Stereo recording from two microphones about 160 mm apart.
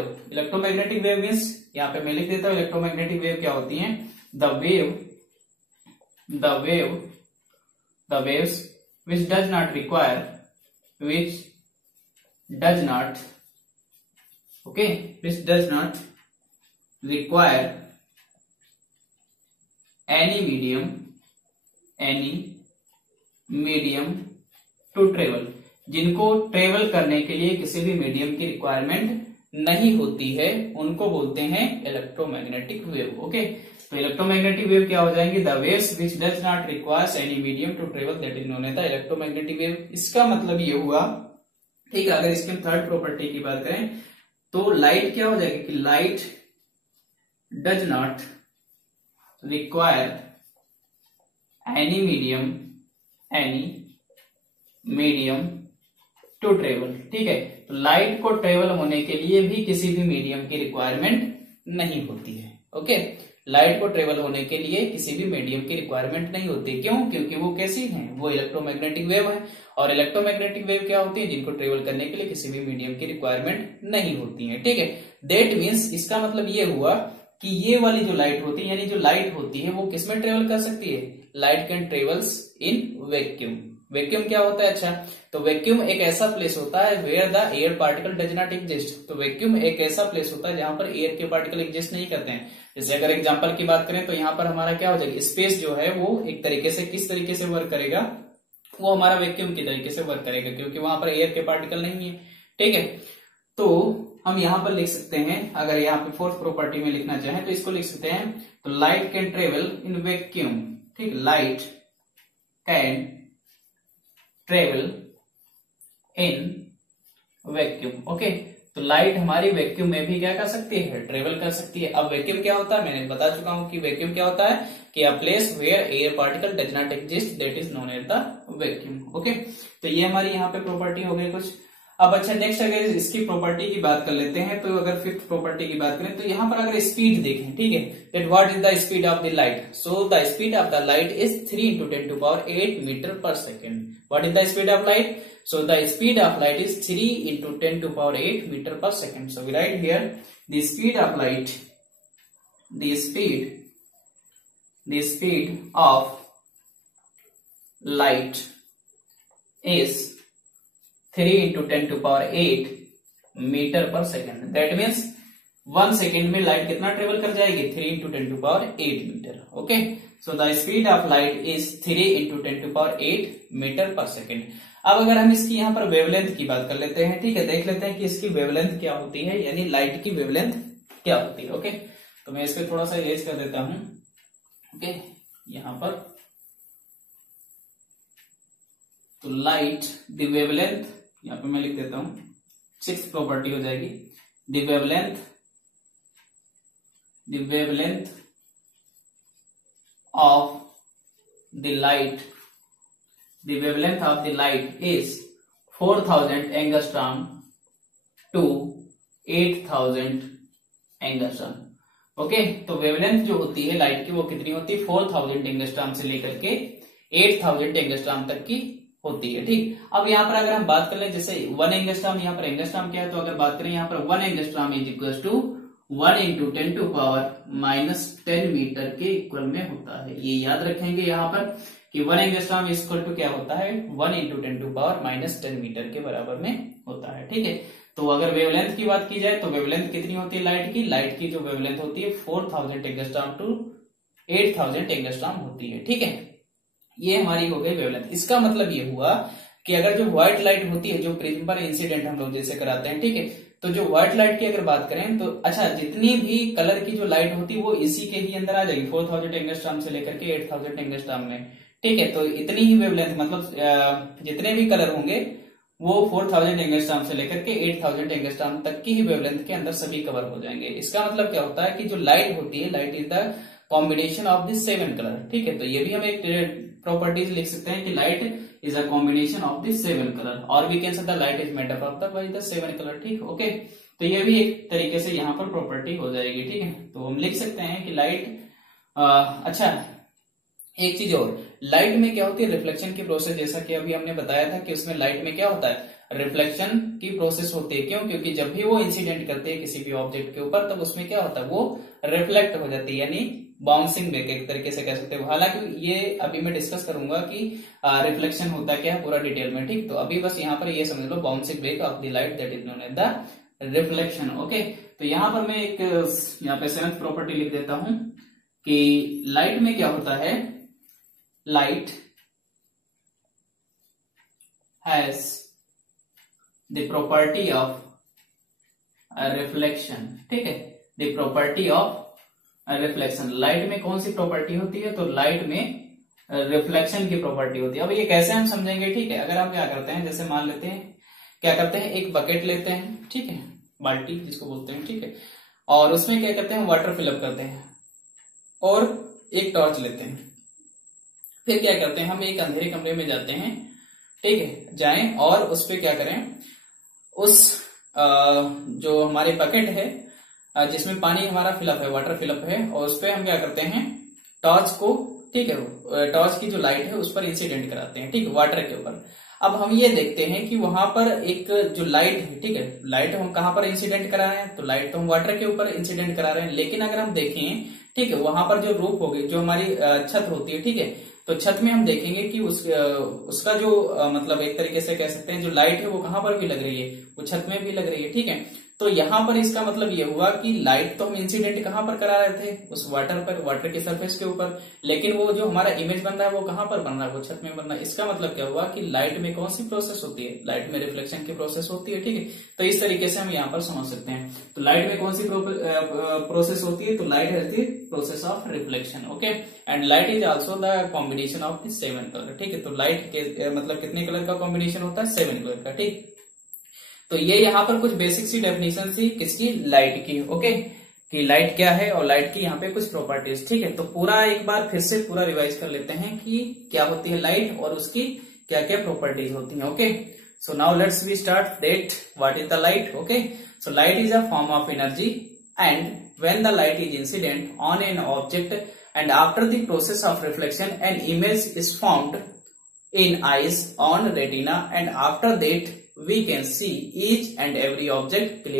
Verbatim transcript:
Electromagnetic wave means यहाँ पे मैं लिख देता हूं इलेक्ट्रोमैग्नेटिक वेव क्या होती है, the wave the wave the waves which does not require which does not okay which does not require any medium any medium to travel, जिनको ट्रेवल करने के लिए किसी भी मीडियम की रिक्वायरमेंट नहीं होती है उनको बोलते हैं इलेक्ट्रोमैग्नेटिक वेव। ओके, तो इलेक्ट्रोमैग्नेटिक वेव क्या हो जाएंगे, the waves which does not requires any medium to travel that is known as the electromagnetic wave. इसका मतलब ये हुआ, ठीक है। अगर इसकी थर्ड प्रॉपर्टी की बात करें तो लाइट क्या हो जाएगी कि light does not require any medium any medium to travel, ठीक है। तो लाइट को ट्रेवल होने के लिए भी किसी भी मीडियम की रिक्वायरमेंट नहीं होती है। ओके, लाइट को ट्रेवल होने के लिए किसी भी मीडियम की रिक्वायरमेंट नहीं होती। क्यों? क्योंकि वो कैसी है, वो इलेक्ट्रोमैग्नेटिक वेव है, और इलेक्ट्रोमैग्नेटिक वेव क्या होती है, जिनको ट्रेवल करने के लिए किसी भी मीडियम की रिक्वायरमेंट नहीं होती है। ठीक है, दैट मीन्स इसका मतलब ये हुआ कि ये वाली जो लाइट होती है, यानी जो लाइट होती है वो किसमें ट्रेवल कर सकती है, light can travels in vacuum. Vacuum क्या होता है, अच्छा तो वैक्यूम एक ऐसा प्लेस होता है where the air particle does not exist. तो वैक्यूम एक ऐसा प्लेस होता है जहां पर एयर के पार्टिकल एग्जिस्ट नहीं करते हैं। जैसे अगर एग्जांपल की बात करें तो यहाँ पर हमारा क्या हो जाएगा, स्पेस जो है वो एक तरीके से किस तरीके से वर्क करेगा, वो हमारा वैक्यूम की तरीके से वर्क करेगा, क्योंकि वहां पर एयर के पार्टिकल नहीं है। ठीक है, तो हम यहां पर लिख सकते हैं, अगर यहाँ पे फोर्थ प्रॉपर्टी में लिखना चाहें तो इसको लिख सकते हैं, तो light can travel in vacuum. ठीक, light can travel in vacuum. Okay, तो लाइट हमारी वैक्यूम में भी क्या कर सकती है, ट्रेवल कर सकती है। अब वैक्यूम क्या होता है, मैंने बता चुका हूं कि वैक्यूम क्या होता है कि a place where air particle does not exist that is known as the vacuum. Okay, तो ये हमारी यहाँ पे प्रॉपर्टी हो गई कुछ। अब अच्छा नेक्स्ट अगर इसकी प्रॉपर्टी की बात कर लेते हैं, तो अगर फिफ्थ प्रॉपर्टी की बात करें तो यहाँ पर अगर स्पीड देखें, ठीक है, that what is the speed of the light, so the speed of the light is three into ten to power eight metre पर second. What is the speed of light, so the speed of light is three into ten to power eight metre पर second. So we write here the speed of light, the speed the speed of light is three into ten to power eight metre पर second. That means one second में light कितना travel कर जाएगी, three into ten to power eight metre. Okay, so the speed of light is three into ten to power eight metre पर second. अब अगर हम इसकी यहाँ पर वेवलेंथ की बात कर लेते हैं, ठीक है, देख लेते हैं कि इसकी वेवलेंथ क्या होती है, यानी लाइट की वेवलेंथ क्या होती है। ओके, तो मैं इसको थोड़ा सा इरेज कर देता हूं। ओके, यहाँ पर तो लाइट द वेवलेंथ, यहाँ पे मैं लिख देता हूं, सिक्स प्रॉपर्टी हो जाएगी, the wavelength the wavelength of the light the wavelength of the light is four thousand angstrom to eight thousand angstrom. Okay, तो वेवलेंथ जो होती है लाइट की वो कितनी होती है, फोर थाउजेंड एंगस्ट्रॉम से लेकर के एट थाउजेंड एंगस्ट्रॉम तक की होती है। ठीक, अब यहाँ पर अगर हम बात कर ले, जैसे वन एंगस्ट्रॉम, यहाँ पर एंगस्ट्रॉम क्या है, तो अगर बात करें यहाँ पर one angstrom is equal to one into ten to power minus ten metre के इक्वल में होता है। ये याद रखेंगे यहाँ पर कि वन एंगस्ट्रॉम इक्वल टू क्या होता है, one into ten to power minus ten metre के बराबर में होता है। ठीक है, तो अगर वेवलेंथ की बात की जाए तो वेवलेंथ कितनी होती है लाइट की, लाइट की जो वेवलेंथ होती है four thousand angstrom to eight thousand angstrom होती है। ठीक है, ये हमारी हो गई वेवलेंथ। इसका मतलब ये हुआ कि अगर जो व्हाइट लाइट होती है, जो प्रिज्म पर इंसिडेंट हम लोग जैसे कराते हैं, ठीक है, तो जो व्हाइट लाइट की अगर बात करें तो अच्छा जितनी भी कलर की जो लाइट होती है वो इसी के ही अंदर आ जाएगी, फोर थाउजेंड एंगस्ट्रॉम से लेकर के एट थाउजेंड एंगस्ट्रॉम में। ठीक है, तो इतनी ही वेवलेंथ मतलब जितने भी कलर होंगे वो फोर थाउजेंड एंगस्ट्रॉम से लेकर के एट थाउजेंड एंगस्ट्रॉम तक की ही वेवलेंथ के अंदर सभी कवर हो जाएंगे। इसका मतलब क्या होता है कि जो लाइट होती है, light is the combination of this seven colour. ठीक है, तो ये भी हम एक प्रॉपर्टीज लिख सकते हैं कि light is a combination of this seven colour, और we can say the light is made up of the by the seven colour. ठीक, ओके, तो ये भी एक तरीके से यहाँ पर प्रॉपर्टी हो जाएगी। ठीक है, तो हम लिख सकते हैं कि लाइट आ, अच्छा एक चीज और, लाइट में क्या होती है, रिफ्लेक्शन की प्रोसेस, जैसा कि अभी हमने बताया था कि उसमें लाइट में क्या होता है, रिफ्लेक्शन की प्रोसेस होती है। क्यों? क्योंकि जब भी वो इंसिडेंट करते हैं किसी भी ऑब्जेक्ट के ऊपर तब उसमें क्या होता है, वो रिफ्लेक्ट हो जाती है, यानी बाउंसिंग बैक एक तरीके से कह सकते हो। हालांकि ये अभी मैं डिस्कस करूंगा कि रिफ्लेक्शन होता क्या है पूरा डिटेल में। ठीक, तो अभी बस यहाँ पर ये समझ लो, bouncing back of the light that is known as the reflection. Okay, तो यहाँ पर मैं एक यहाँ पे सेवंथ प्रॉपर्टी लिख देता हूं कि लाइट में क्या होता है, light has the property of reflection. ठीक है, the property of reflection. Light में कौन सी प्रॉपर्टी होती है, तो लाइट में रिफ्लेक्शन की प्रॉपर्टी होती है। अब ये कैसे हम समझेंगे, ठीक है, अगर आप क्या करते हैं, जैसे मान लेते हैं क्या करते हैं, एक बकेट लेते हैं, ठीक है, बाल्टी जिसको बोलते हैं, ठीक है, और उसमें क्या करते हैं, वाटर फिलअप करते हैं, और एक टॉर्च लेते हैं। फिर क्या करते हैं, हम एक अंधेरे कमरे में जाते हैं, ठीक है, जाएं और उस पर क्या करें, उस आ, जो हमारे बकेट है जिसमें पानी हमारा फिलअप है, वाटर फिलअप है, और उस पर हम क्या करते हैं, टॉर्च को, ठीक है, टॉर्च की जो लाइट है उस पर इंसिडेंट कराते हैं, ठीक है, वाटर के ऊपर। अब हम ये देखते हैं कि वहां पर एक जो लाइट है, ठीक है, लाइट हम कहां पर इंसिडेंट करा रहे हैं, तो लाइट तो हम वाटर के ऊपर इंसिडेंट करा रहे हैं, लेकिन अगर हम देखें, ठीक है, वहां पर जो रूफ होगी, जो हमारी छत होती है, ठीक है, तो छत में हम देखेंगे कि उस उसका जो मतलब एक तरीके से कह सकते हैं जो लाइट है वो कहां पर भी लग रही है, वो छत में भी लग रही है, ठीक है। तो यहां पर इसका मतलब ये हुआ कि लाइट तो हम इंसिडेंट कहां पर करा रहे थे, उस वाटर पर, वाटर के सरफेस के ऊपर, लेकिन वो जो हमारा इमेज बन रहा है वो कहां पर बन रहा है, वो छत में बन रहा है। इसका मतलब क्या हुआ कि लाइट में कौन सी प्रोसेस होती है, लाइट में रिफ्लेक्शन की प्रोसेस होती है, ठीक है। तो इस तरीके से हम यहाँ पर समझ सकते हैं। तो लाइट में कौन सी प्रोसेस होती है, तो light has the process of reflection, okay, and light is also the combination of the seven colour, ठीक है। तो लाइट के मतलब कितने कलर का कॉम्बिनेशन होता है, सेवन कलर का, ठीक। तो ये यहाँ पर कुछ बेसिक सी डेफिनेशन थी किसकी, लाइट की, ओके, कि लाइट क्या है और लाइट की यहाँ पे कुछ प्रॉपर्टीज, ठीक है। तो पूरा एक बार फिर से पूरा रिवाइज कर लेते हैं कि क्या होती है लाइट और उसकी क्या क्या प्रॉपर्टीज होती हैं, okay. So now let's we start that what is the light, okay. So light is a form of energy and when the light is incident on an object and after the process of reflection an image is formed in eyes on retina and after that we can see each and every object clearly.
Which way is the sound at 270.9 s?
35° right (ahead or behind).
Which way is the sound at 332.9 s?
10° right (ahead or behind).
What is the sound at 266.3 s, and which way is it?
A man's voice, 35° right (ahead or behind).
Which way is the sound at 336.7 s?
Centre (ahead or behind).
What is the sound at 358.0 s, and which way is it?
A man's voice, 30° right (ahead or behind).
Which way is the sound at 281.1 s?
30° right (ahead or behind).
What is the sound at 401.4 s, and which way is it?
A man's voice, 30° right (ahead or behind).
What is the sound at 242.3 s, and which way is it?
A man's voice, 25° right (ahead or behind).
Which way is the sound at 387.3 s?
30° right (ahead or behind).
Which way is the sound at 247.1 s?
30° right (ahead or behind).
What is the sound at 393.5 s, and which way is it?
A man's voice, 30° right (ahead or behind).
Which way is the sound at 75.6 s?
35° right (ahead or behind).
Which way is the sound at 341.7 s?
30° right (ahead or behind).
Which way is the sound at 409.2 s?
30° right (ahead or behind).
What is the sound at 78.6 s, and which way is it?
Speech, 25° right (ahead or behind).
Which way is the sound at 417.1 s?
30° right (ahead or behind).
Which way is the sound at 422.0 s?
10° right (ahead or behind).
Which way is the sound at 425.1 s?
20° right (ahead or behind).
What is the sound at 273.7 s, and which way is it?
A man's voice, 30° right (ahead or behind).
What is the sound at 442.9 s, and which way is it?
Speech, 20° right (ahead or behind).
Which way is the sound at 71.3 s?
35° right (ahead or behind).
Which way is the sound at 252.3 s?
30° right (ahead or behind).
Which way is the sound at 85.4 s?
35° right (ahead or behind).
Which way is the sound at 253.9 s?
35° right (ahead or behind).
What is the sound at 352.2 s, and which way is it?
Speech, 30° right (ahead or behind).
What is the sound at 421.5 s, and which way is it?
Speech, centre (ahead or behind).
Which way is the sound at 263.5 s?
30° right (ahead or behind).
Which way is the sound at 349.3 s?
30° right (ahead or behind).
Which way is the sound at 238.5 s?
30° right (ahead or behind).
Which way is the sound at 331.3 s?
10° right (ahead or behind).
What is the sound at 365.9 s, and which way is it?
Speech, 30° right (ahead or behind).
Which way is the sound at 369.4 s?
30° right (ahead or behind).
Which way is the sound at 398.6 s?
30° right (ahead or behind).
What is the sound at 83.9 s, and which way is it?
Speech, 30° right (ahead or behind).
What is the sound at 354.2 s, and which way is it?
A man's voice, 30° right (ahead or behind).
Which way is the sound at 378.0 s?
30° right (ahead or behind).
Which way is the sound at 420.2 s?
10° left (ahead or behind).